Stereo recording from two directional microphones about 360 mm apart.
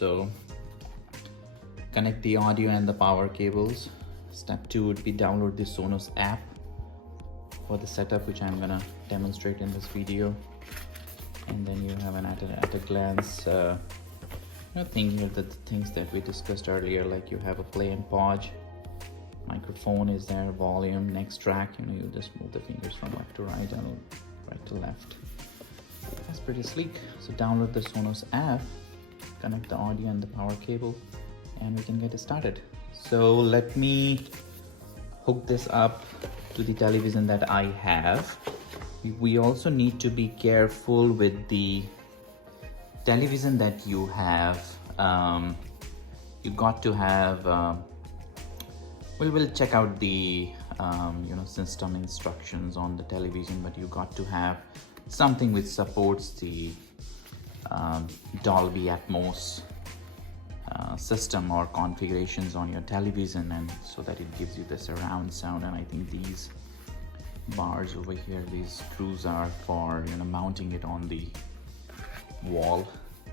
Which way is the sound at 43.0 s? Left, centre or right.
Centre.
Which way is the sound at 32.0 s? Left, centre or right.
Centre.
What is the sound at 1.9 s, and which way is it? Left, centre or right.
Speech, centre.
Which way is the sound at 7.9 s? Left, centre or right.
Centre.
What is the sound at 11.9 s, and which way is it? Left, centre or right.
Speech, centre.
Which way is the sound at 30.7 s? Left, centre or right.
Left.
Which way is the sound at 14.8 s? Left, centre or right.
Centre.